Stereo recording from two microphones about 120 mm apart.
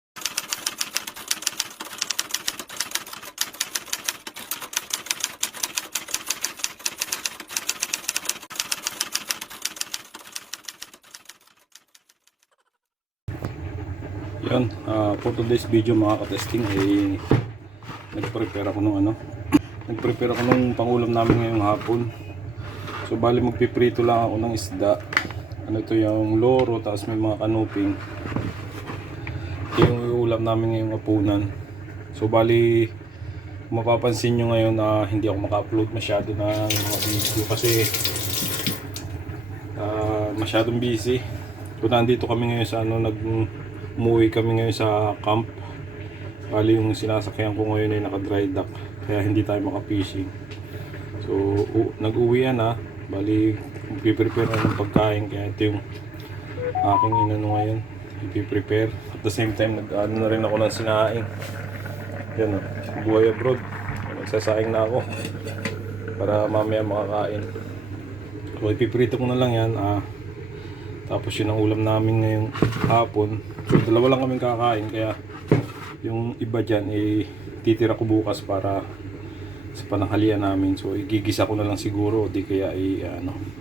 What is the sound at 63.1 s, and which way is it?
Speech, 15° right (ahead or behind).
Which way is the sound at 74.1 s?
10° right (ahead or behind).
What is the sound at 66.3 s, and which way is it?
Speech, 10° right (ahead or behind).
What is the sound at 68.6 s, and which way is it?
Speech, 5° right (ahead or behind).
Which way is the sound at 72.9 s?
25° right (ahead or behind).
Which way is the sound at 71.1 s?
10° right (ahead or behind).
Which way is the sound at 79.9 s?
10° right (ahead or behind).